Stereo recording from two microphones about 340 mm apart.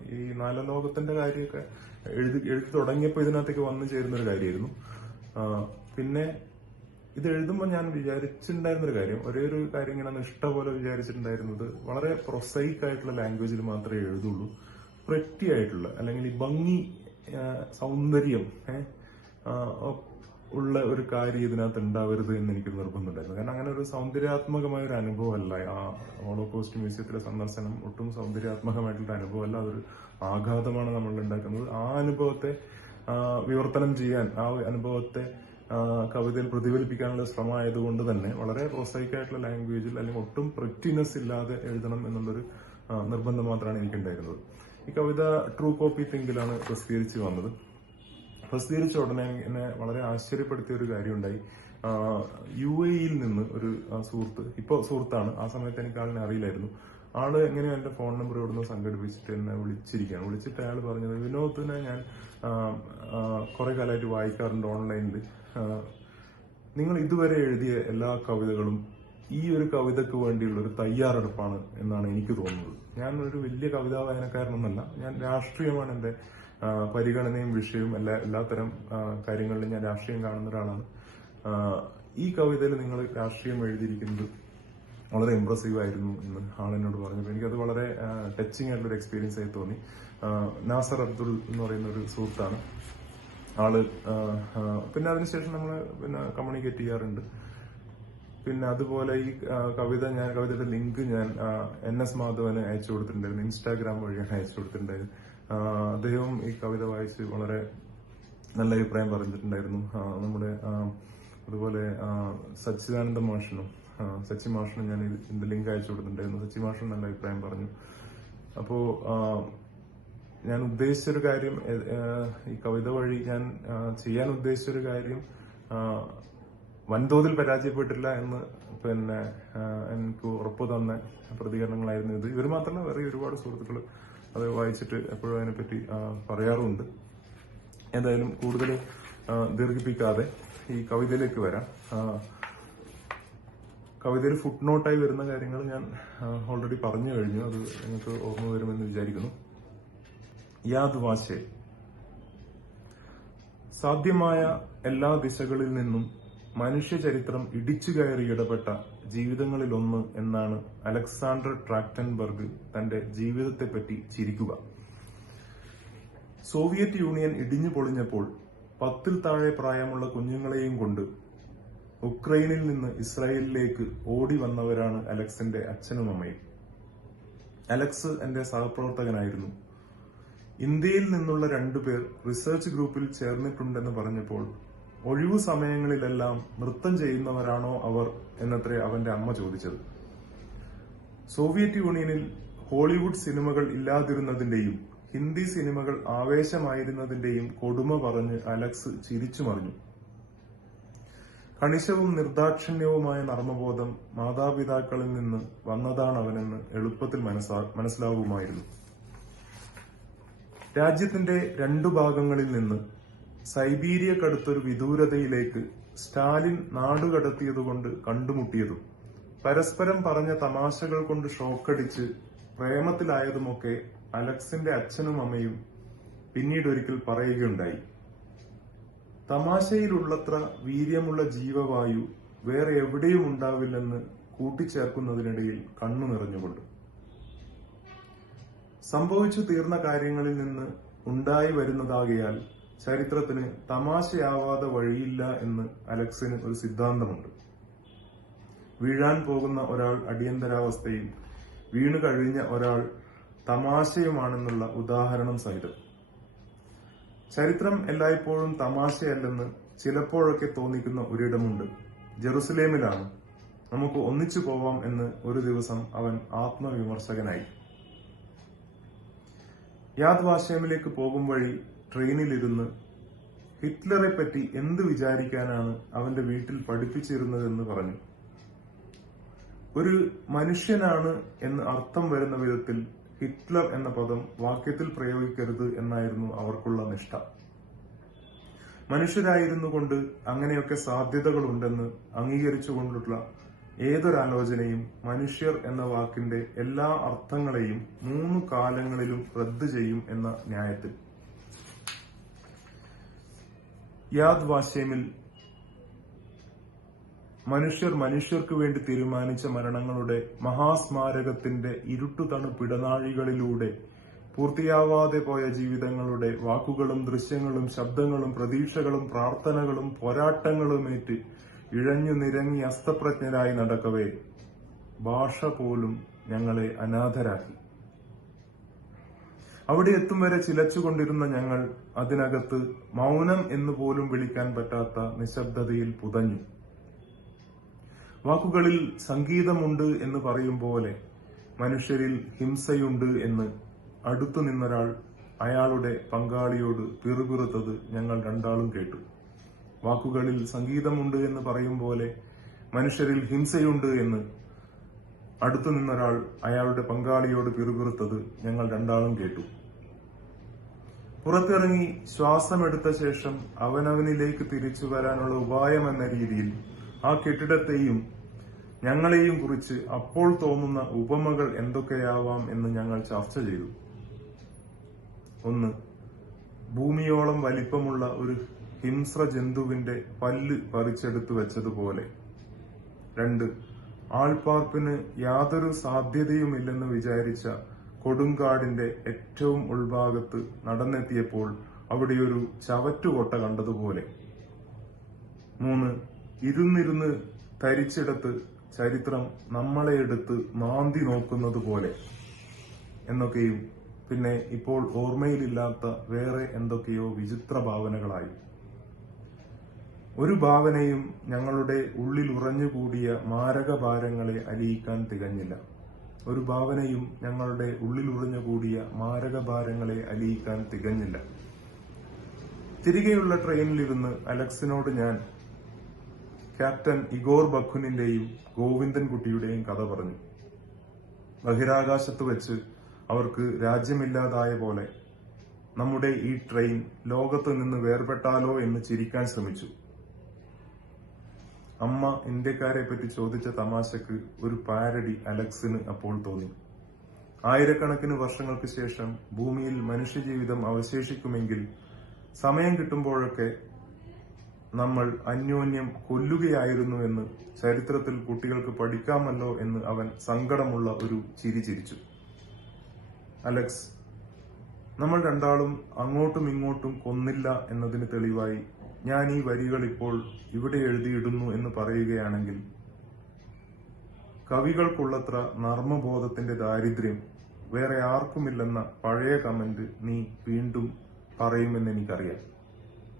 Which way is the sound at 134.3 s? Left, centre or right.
Centre.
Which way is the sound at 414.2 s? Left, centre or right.
Centre.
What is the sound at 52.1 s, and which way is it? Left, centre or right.
Speech, right.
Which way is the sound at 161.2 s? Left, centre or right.
Centre.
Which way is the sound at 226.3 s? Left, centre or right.
Centre.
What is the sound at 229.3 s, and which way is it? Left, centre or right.
A man's voice, centre.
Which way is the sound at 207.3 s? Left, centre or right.
Centre.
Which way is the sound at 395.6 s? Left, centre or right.
Centre.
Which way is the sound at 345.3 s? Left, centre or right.
Centre.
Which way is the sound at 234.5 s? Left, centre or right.
Centre.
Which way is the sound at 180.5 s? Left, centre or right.
Centre.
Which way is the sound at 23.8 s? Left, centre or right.
Centre.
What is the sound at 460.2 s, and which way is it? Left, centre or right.
Speech, centre.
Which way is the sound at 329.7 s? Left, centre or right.
Centre.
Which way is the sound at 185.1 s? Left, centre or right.
Centre.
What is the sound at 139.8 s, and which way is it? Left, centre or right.
A man's voice, centre.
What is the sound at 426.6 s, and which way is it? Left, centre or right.
Speech, centre.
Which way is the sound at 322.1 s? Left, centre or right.
Centre.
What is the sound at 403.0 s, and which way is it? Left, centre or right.
A man's voice, centre.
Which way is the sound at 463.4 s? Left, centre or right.
Centre.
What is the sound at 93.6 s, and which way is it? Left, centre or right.
A man's voice, centre.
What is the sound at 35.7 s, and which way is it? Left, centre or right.
A man's voice, centre.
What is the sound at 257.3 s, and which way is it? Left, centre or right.
Speech, centre.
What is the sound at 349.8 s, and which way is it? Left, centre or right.
Speech, centre.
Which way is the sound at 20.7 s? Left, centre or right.
Centre.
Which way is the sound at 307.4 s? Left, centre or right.
Centre.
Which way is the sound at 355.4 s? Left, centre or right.
Centre.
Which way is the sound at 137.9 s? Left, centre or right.
Centre.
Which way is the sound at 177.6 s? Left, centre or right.
Centre.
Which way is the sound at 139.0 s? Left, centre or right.
Centre.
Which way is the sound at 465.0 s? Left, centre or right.
Centre.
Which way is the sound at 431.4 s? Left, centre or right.
Centre.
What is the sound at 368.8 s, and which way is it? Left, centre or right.
Speech, centre.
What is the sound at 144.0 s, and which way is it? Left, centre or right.
A man's voice, centre.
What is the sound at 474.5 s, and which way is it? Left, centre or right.
Speech, centre.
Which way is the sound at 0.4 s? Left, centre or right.
Centre.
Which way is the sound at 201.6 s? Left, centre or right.
Centre.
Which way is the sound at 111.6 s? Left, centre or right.
Centre.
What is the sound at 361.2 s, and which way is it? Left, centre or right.
Speech, centre.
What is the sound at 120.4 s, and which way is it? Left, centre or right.
Speech, centre.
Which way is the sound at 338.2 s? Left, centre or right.
Centre.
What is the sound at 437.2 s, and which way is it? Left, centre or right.
A man's voice, centre.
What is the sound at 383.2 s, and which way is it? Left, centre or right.
Speech, centre.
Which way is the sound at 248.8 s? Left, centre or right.
Centre.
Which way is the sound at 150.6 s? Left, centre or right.
Centre.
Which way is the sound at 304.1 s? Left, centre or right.
Centre.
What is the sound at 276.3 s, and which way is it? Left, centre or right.
A man's voice, centre.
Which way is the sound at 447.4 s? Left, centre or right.
Centre.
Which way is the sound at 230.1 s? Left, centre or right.
Centre.